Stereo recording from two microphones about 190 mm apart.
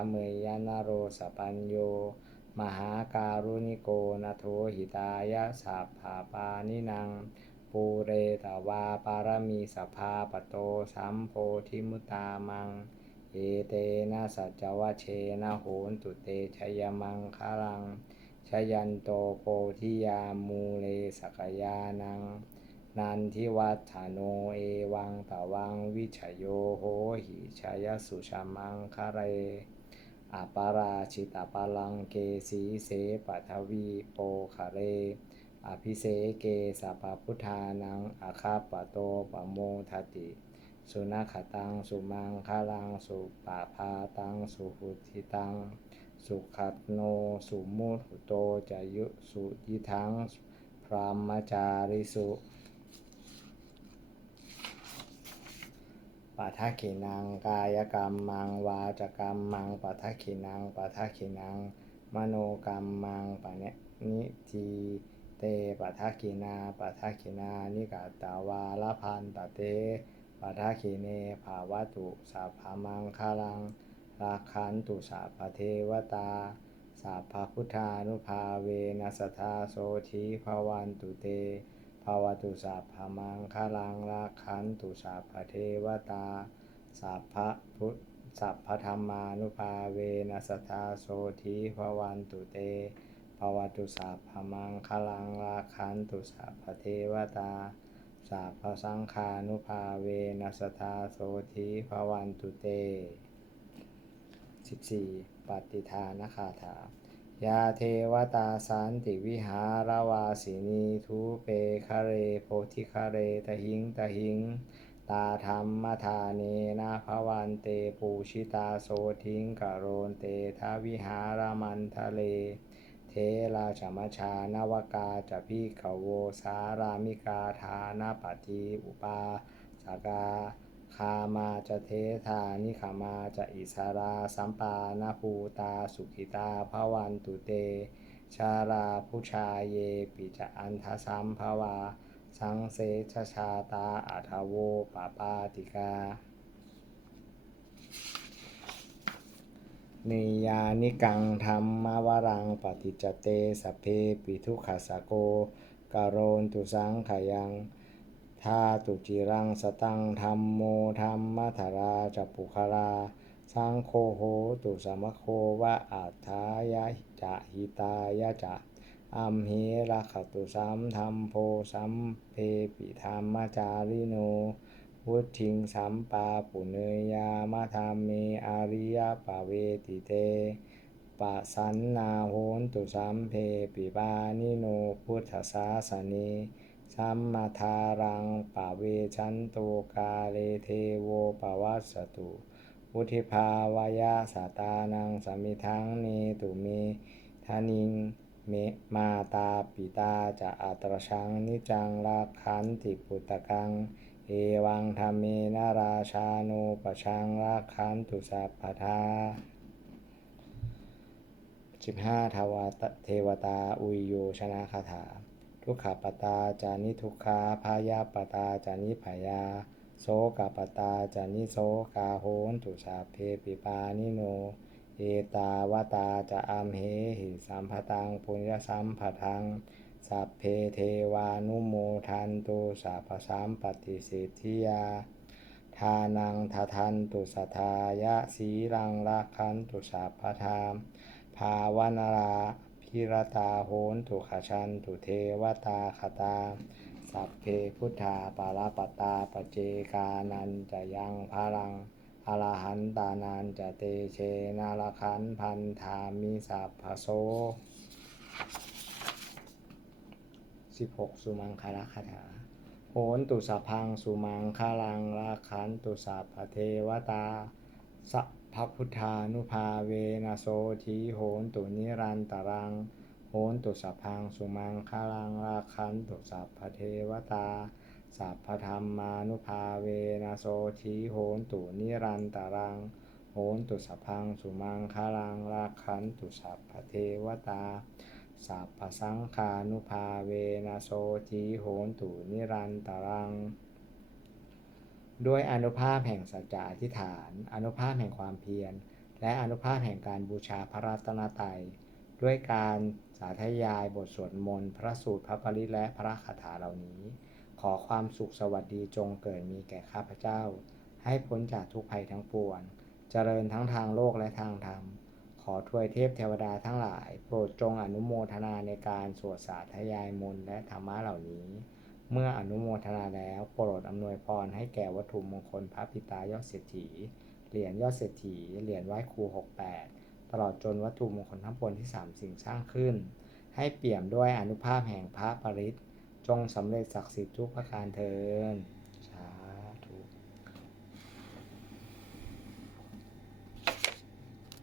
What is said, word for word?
เมยนาโรสัพพัญโยมหาการุณิโกนะโทหิตายะสัพพปานินังปูเรตวาปารมีสัพพาปโตสัมโพธิมุตตามังเอเตนะสัจวะเชนะโหนตุเตชยมังคลังชยันโตโพธิยามูเลสกยานังนันทิวัฏฐโนเอวังตวังวิชโยโหหิชยสุชมังคะเรอปาราชิตปลังเกสีเสปัทวีโปคะเรอภิเสเกสัพพพุทธานังอาคาปโตปโมทติสุนัขตังสุมังคลังสุปาพาตังสุหุติตังสุขัตโนสุมุตุโตจยุสุยิทังพรหมจาริสุปัทขินังกายกรรมังวาจกรรมังปัทขินังปัทขินังมโนกรรมังปเนนิทีเตปัทขินาปัทขินานิกาตาวาลพันตเตปัทขิเนภาวตุสัพพมังคลังราคันตุสัพพเทวตาสัพพพุทธานุภาเวนัสทาโสธีภวันตุเตภวตุสัพพมังคลังราคันตุสัพพเทวตาสัพพพุทธสัพพธรรมานุภาเวนัสทาโสธีภวันตุเตภวตุสัพพมังคลังราคันตุสัพพเทวตาสัพพสังฆานุภาเวนัสทาโสธีภวันตุเตสิบสี่ปฏิทานคาถายาเทวตาสันติวิหารวาสินีทุเปคะเรโพธิคะเรตหิงตหิงตาธรรมทาเนนะภวันเตปูชิตาโสทิงกโรนเตทวิหารมันทะเลเทราชมชานวกาจะพิกโวสารามิกาทานปฏิอุปาสกาคามาจะเทธานิขามาจะอิสราสัมปานาภูตาสุขิตาภวันตุเตชาราพุชาเยปิจะอันทสัมภวาสังเสชชาตาอัทโวปปาติกานิยานิกังธรรมวรังปฏิจเตสัพเพปิทุขัสสโกกโรนตุสังขยังธาตุจิรังสตังธัมโมธัมมัทธาราจัปุคลาสังโฆโหตุสมโควะอัฏฐายะจะหิตายะจะอัมหิราคตุสัมธัมโพสัมเพปิธัมมจาริโนวุฒิงสัมปาปุเนยามะธัมเมอาริยปะเวติเตปะสันนาโหนตุสัมเพปิปานิโนพุทธศาสเนสัมมาทารังปะเวชันโตกาเลเทโวปวัสส ตุอุทิภาวายะสตานังสมิทังเนตุเมทานิงเมมาตาปิตาจะอัตระชังนิจังราคันติปุตตะกังเอวังธรรมเมนะราชาโนปชังราคันตุสัพพทาสิบห้าทวเทวตาอุยโยชนะคาถาทุกขปตาจานิทุกขาพายาปตาจานิพยาโสกปตาจานิโสกาโหนตุสัพเพปิปานิโนเอตาวตาจะอัมเหหิสัมภตังปุญญสัมภทังสัพเพเทวานุโมทันตุสัพพสัมปติสิทธิยาทานังททันตุสัทธายะสีรังราคันตุสัพพทามภาวนาราพิรตาโหนตุขชันตุเทวตาคตาสัพเพพุทธาปาราปตาปเจกานันจะยังพลังอรหันตานันจะเตเชนาลคันพันธามิสัพพโสสิบหกสุมังคละคาถาโหนตุสัพพังสุมังคลังราคันตุสัพพเทวตาสัพพพุทธานุภาเวนะโสทีโหนตุนิรันตรังโหนตุสัพพังสุมังคลังราคันตุสัพพเทวตาสัพพธรรมานุภาเวนะโสทีโหนตุนิรันตรังโหนตุสัพพังสุมังคลังราคันตุสัพพเทวตาสัพพสังฆานุภาเวนะโสทีโหนตุนิรันตรังด้วยอานุภาพแห่งสัจจะอธิษฐานอานุภาพแห่งความเพียรและอานุภาพแห่งการบูชาพระรัตนตรัยด้วยการสาธยายบทสวดมนต์พระสูตรพระปริตรและพระคาถาเหล่านี้ขอความสุขสวัสดีจงเกิดมีแก่ข้าพเจ้าให้พ้นจากทุกภัยทั้งปวงเจริญทั้งทางโลกและทางธรรมขอทวยเทพเทวดาทั้งหลายโปรดจงอนุโมทนาในการสวดสาธยายมนต์และธรรมะเหล่านี้เมื่ออนุโมทนาแล้วโปรดอำนวยพรให้แก่วัตถุมงคลพระปิตายอดเศรษฐีเหรียญยอดเศรษฐีเหรียญไหว้ครูหกสิบแปดตลอดจนวัตถุมงคลทั้งปวงที่สามสิ่งสร้างขึ้นให้เปี่ยมด้วยอานุภาพแห่งพระปริตรจงสำเร็จศักดิ์สิทธิ์ทุกประการเทอญสาธุ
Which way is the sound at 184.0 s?
10° left (ahead or behind).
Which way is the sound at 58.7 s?
5° left (ahead or behind).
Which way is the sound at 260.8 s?
Centre (ahead or behind).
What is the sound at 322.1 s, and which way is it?
Speech, 5° left (ahead or behind).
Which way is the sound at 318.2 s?
5° left (ahead or behind).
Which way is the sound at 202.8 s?
10° left (ahead or behind).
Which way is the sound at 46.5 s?
Centre (ahead or behind).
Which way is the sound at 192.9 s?
10° left (ahead or behind).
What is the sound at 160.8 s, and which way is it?
Mantra, 10° left (ahead or behind).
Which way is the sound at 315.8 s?
5° left (ahead or behind).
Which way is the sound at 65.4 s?
5° left (ahead or behind).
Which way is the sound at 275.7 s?
5° left (ahead or behind).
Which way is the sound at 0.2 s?
Centre (ahead or behind).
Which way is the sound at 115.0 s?
5° left (ahead or behind).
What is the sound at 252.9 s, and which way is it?
Speech, 5° left (ahead or behind).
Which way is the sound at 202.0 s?
10° right (ahead or behind).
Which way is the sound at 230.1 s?
10° left (ahead or behind).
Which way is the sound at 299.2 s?
5° left (ahead or behind).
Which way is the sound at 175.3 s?
15° left (ahead or behind).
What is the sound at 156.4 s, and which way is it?
Speech, 15° left (ahead or behind).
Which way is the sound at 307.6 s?
5° left (ahead or behind).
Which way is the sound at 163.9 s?
5° right (ahead or behind).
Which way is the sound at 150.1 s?
10° left (ahead or behind).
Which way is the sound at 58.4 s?
10° right (ahead or behind).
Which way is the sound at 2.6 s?
Centre (ahead or behind).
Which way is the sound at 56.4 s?
5° left (ahead or behind).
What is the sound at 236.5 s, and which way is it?
Speech, 10° left (ahead or behind).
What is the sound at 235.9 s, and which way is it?
Speech, 35° right (ahead or behind).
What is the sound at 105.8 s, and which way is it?
Speech, 5° left (ahead or behind).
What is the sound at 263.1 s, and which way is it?
Speech, 5° left (ahead or behind).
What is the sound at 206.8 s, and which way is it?
Speech, 10° left (ahead or behind).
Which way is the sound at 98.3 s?
5° left (ahead or behind).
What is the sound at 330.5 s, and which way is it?
Speech, 5° left (ahead or behind).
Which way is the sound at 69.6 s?
5° left (ahead or behind).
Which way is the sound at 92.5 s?
5° left (ahead or behind).